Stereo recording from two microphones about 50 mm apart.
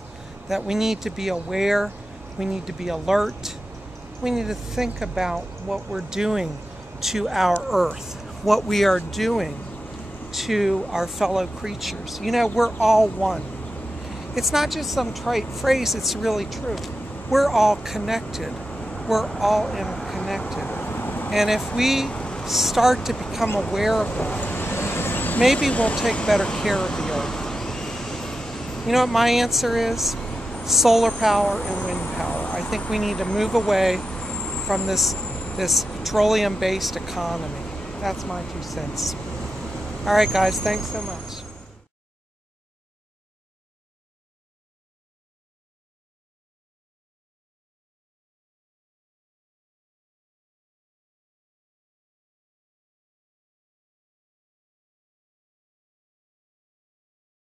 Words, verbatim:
that we need to be aware, we need to be alert, we need to think about what we're doing to our earth, what we are doing to our fellow creatures. You know, we're all one. It's not just some trite phrase, it's really true. We're all connected. We're all interconnected. And if we start to become aware of that, maybe we'll take better care of the earth. You know what my answer is? Solar power and wind power. I think we need to move away from this, this petroleum-based economy. That's my two cents. All right, guys, thanks so much.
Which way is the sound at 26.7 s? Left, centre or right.
Centre.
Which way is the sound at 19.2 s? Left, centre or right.
Centre.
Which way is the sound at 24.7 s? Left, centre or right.
Left.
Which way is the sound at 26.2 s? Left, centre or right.
Centre.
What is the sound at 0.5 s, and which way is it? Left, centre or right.
Speech, centre.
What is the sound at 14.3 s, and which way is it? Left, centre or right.
Speech, centre.